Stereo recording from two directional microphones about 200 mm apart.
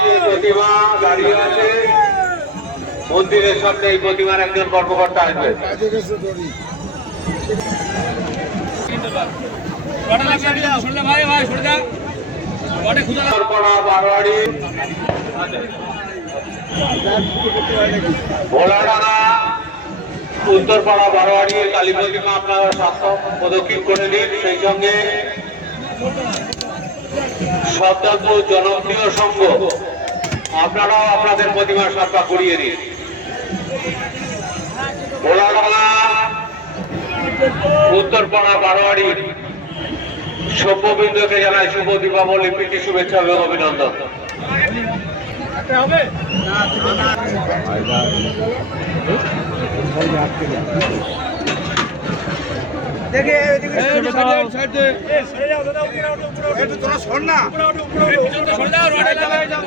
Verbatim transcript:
প্রতিমা দাঁড়িয়ে আছে মন্দিরের সামনে। এই প্রতিমার একজন কর্মকর্তা আসবেন। ভোলাডাঙ্গা উত্তরপাড়া বারোয়াড়ির কালী প্রতিমা আপনারা স্বাস্থ্য প্রদক্ষিণ করে নিন। সেই সঙ্গে সদ্দাপুর জনপ্রিয় সংঘ আপনারাও আপনাদের প্রতিমার সাক্ষা করিয়ে দিন। ভোলাডাঙ্গা উত্তরপাড়া বারোয়াড়ির সভ্যবৃন্দকে জানাই শুভ দীপাবলি প্রীতি শুভেচ্ছা এবং অভিনন্দন। দেখে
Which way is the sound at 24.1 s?
40° right (ahead or behind).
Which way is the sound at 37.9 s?
45° right (ahead or behind).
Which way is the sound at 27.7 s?
40° right (ahead or behind).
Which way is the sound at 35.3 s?
40° right (ahead or behind).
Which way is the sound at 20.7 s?
40° right (ahead or behind).